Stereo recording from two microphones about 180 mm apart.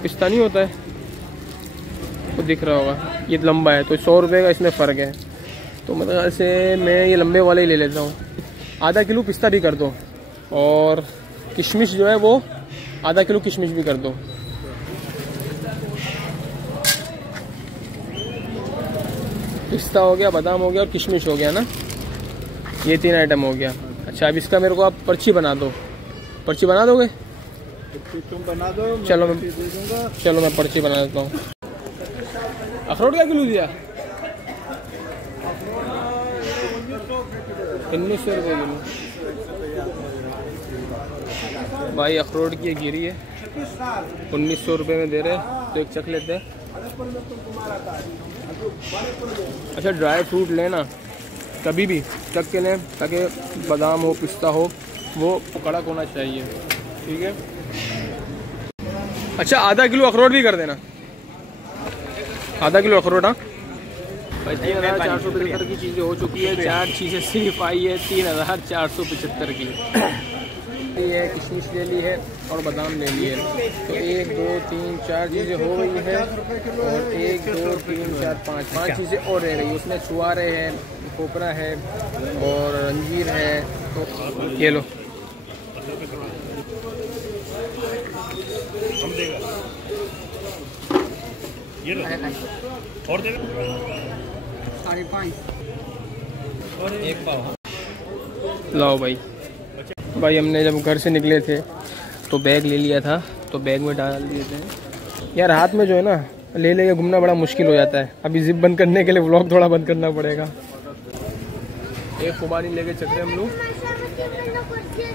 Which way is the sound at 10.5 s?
35° right (ahead or behind).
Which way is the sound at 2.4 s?
Centre (ahead or behind).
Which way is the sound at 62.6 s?
10° right (ahead or behind).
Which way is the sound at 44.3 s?
20° right (ahead or behind).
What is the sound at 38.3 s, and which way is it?
Speech, 35° right (ahead or behind).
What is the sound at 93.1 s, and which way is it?
Speech, 60° right (ahead or behind).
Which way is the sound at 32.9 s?
35° right (ahead or behind).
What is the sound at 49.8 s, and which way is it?
Speech, centre (ahead or behind).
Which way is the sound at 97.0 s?
60° right (ahead or behind).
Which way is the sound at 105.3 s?
10° left (ahead or behind).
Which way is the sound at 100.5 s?
5° left (ahead or behind).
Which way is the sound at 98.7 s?
10° right (ahead or behind).